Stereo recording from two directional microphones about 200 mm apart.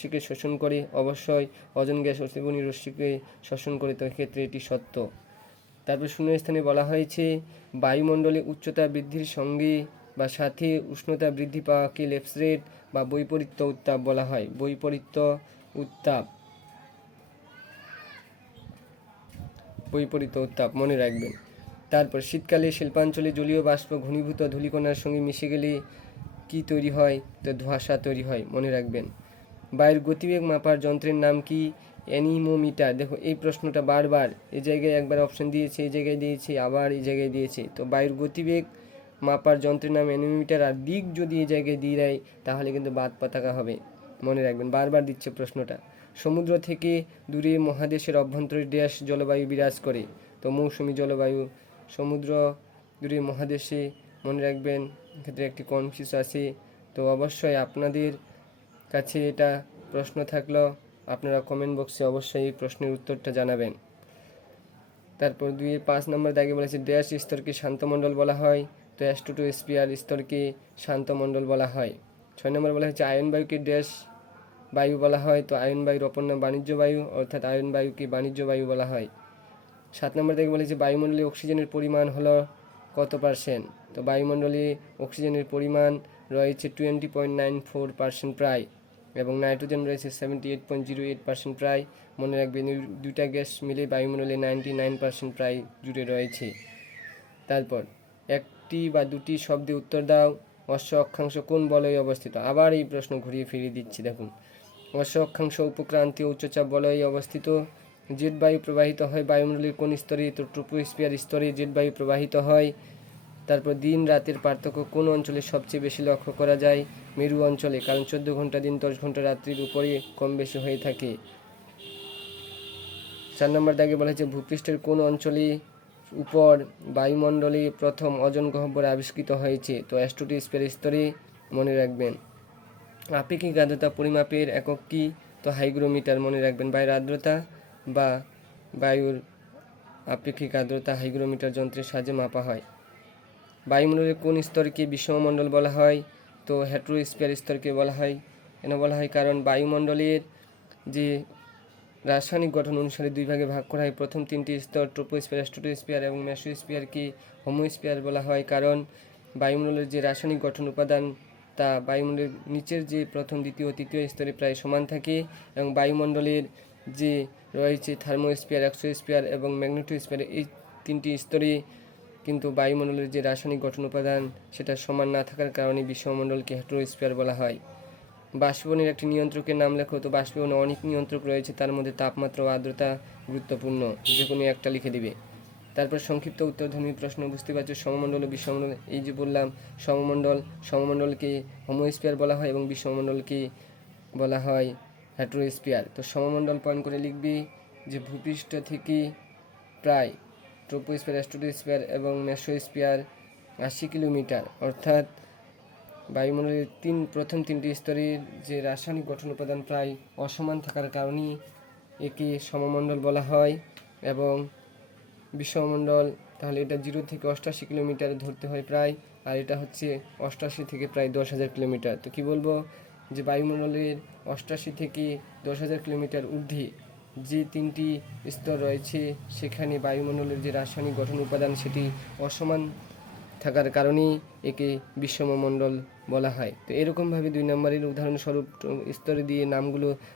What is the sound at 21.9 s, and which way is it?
Speech, 40° left (ahead or behind).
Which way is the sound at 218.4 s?
40° left (ahead or behind).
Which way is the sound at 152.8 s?
40° left (ahead or behind).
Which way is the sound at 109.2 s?
40° left (ahead or behind).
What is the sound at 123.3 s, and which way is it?
Speech, 40° left (ahead or behind).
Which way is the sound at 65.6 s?
40° left (ahead or behind).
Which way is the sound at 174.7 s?
40° left (ahead or behind).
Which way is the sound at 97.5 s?
40° left (ahead or behind).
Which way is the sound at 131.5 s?
40° left (ahead or behind).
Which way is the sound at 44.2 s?
45° left (ahead or behind).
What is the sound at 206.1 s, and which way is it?
Speech, 40° left (ahead or behind).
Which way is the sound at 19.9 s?
35° left (ahead or behind).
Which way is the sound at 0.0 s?
35° left (ahead or behind).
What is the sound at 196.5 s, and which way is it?
Speech, 40° left (ahead or behind).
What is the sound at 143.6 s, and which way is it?
Speech, 40° left (ahead or behind).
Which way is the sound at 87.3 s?
40° left (ahead or behind).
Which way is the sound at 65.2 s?
40° left (ahead or behind).